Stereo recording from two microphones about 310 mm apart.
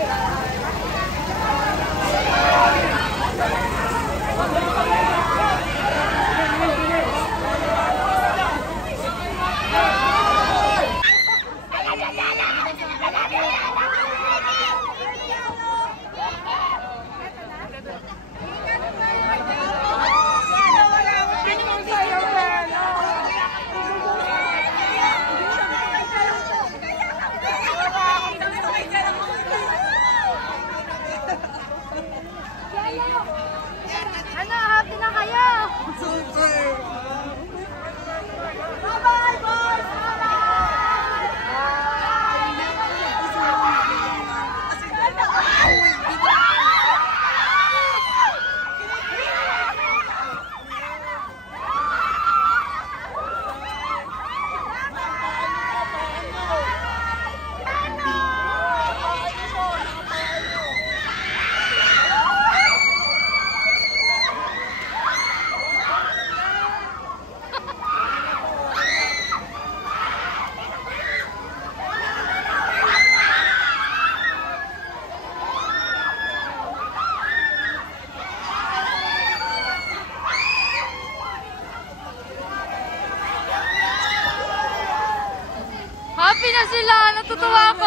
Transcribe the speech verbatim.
Ano, happy na kayo? Bye-bye, boys! Happy na sila, natutuwa ako.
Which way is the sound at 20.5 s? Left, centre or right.
Left.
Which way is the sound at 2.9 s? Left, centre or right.
Centre.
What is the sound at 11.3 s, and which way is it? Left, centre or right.
Goose, centre.